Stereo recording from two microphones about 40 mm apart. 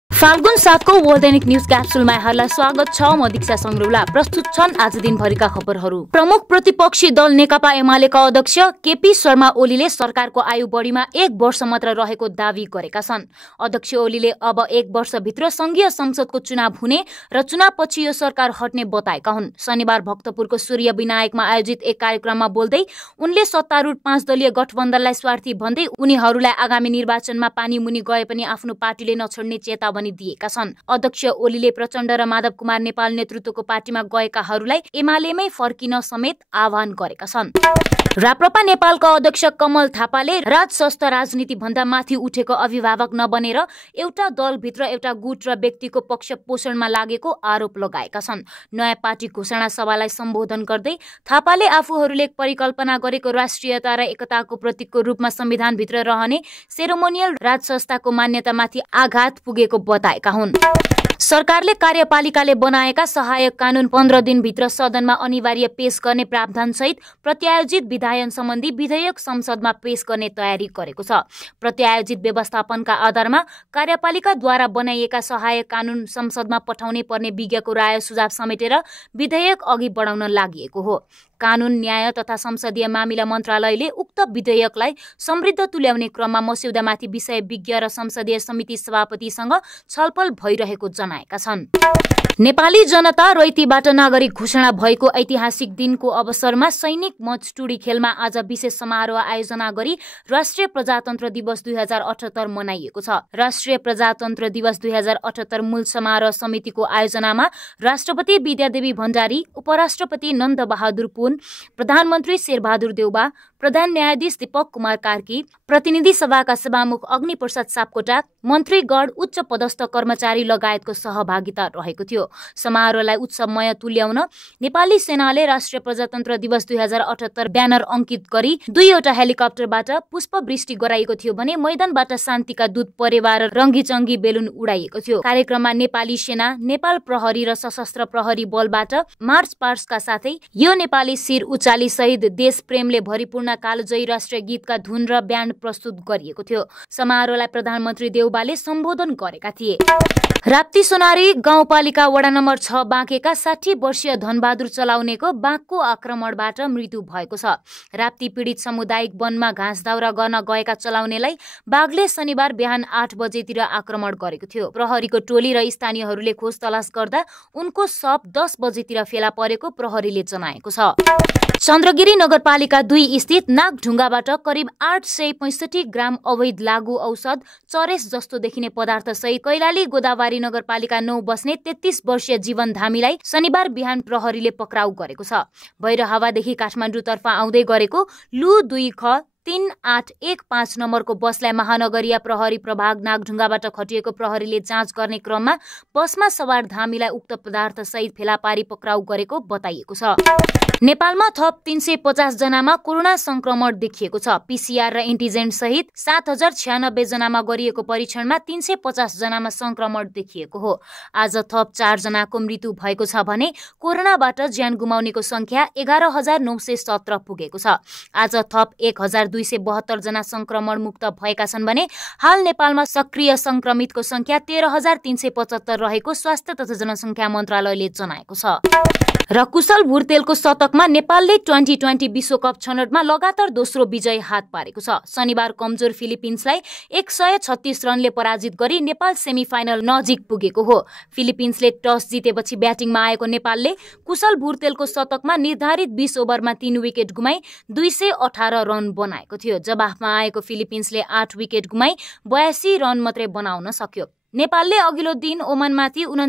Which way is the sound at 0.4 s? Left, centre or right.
Right.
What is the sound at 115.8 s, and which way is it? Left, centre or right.
Speech, right.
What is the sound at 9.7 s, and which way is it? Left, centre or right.
Speech, centre.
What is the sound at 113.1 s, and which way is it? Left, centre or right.
Speech, right.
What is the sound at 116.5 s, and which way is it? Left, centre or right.
Speech, right.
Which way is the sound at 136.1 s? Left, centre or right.
Right.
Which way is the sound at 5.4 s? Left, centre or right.
Centre.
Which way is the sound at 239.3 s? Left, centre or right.
Centre.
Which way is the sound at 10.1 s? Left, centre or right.
Right.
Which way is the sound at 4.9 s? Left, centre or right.
Centre.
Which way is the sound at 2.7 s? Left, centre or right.
Centre.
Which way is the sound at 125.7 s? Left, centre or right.
Centre.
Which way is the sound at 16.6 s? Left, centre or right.
Right.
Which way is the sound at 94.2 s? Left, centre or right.
Centre.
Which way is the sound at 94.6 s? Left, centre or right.
Right.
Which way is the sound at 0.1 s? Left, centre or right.
Right.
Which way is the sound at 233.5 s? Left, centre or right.
Centre.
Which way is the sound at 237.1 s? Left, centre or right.
Centre.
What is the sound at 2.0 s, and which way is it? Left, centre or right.
A woman's voice, right.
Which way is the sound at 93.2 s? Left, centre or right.
Right.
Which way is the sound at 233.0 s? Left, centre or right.
Centre.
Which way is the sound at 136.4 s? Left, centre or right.
Right.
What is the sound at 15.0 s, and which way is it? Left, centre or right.
Speech, centre.